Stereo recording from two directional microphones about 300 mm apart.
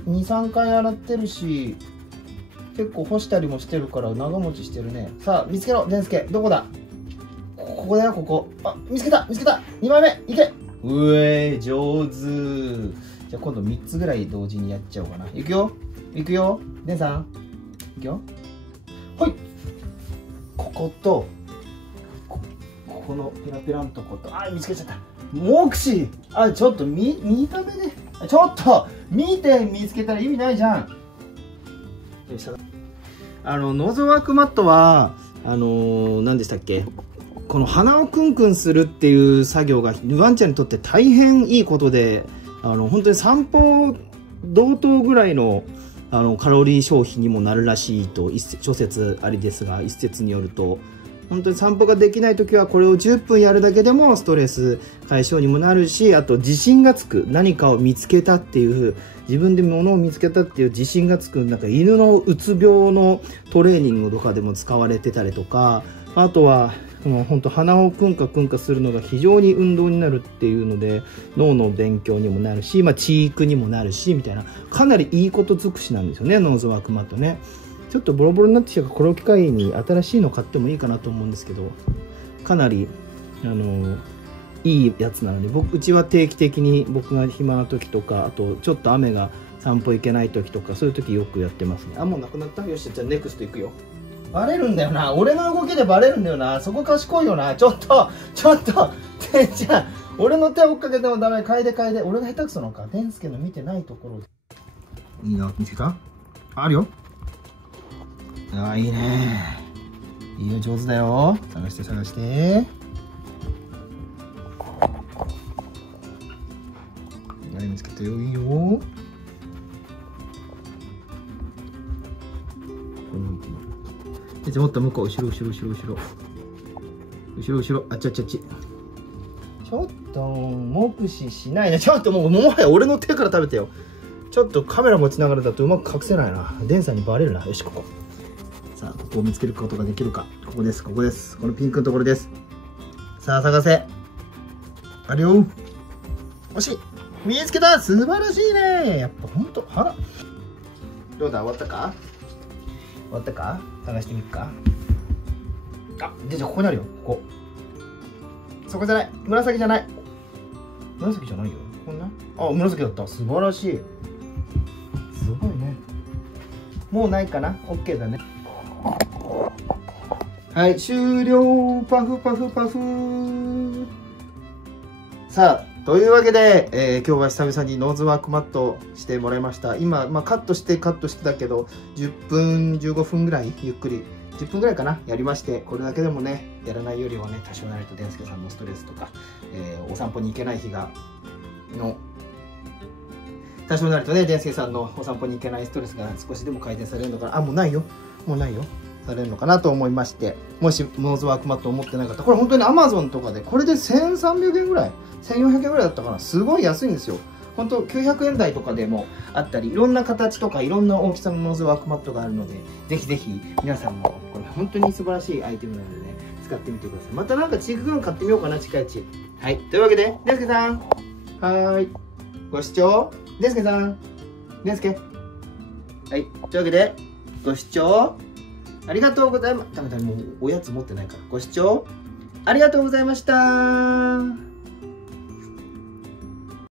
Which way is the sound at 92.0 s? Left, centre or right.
Centre.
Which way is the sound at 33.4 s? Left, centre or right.
Centre.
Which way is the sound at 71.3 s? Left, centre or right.
Right.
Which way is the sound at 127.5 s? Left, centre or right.
Centre.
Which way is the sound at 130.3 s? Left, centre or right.
Right.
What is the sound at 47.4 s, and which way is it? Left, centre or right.
Speech, right.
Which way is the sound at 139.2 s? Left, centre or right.
Centre.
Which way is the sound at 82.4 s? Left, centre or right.
Right.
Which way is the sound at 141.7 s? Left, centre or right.
Centre.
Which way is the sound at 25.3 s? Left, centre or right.
Centre.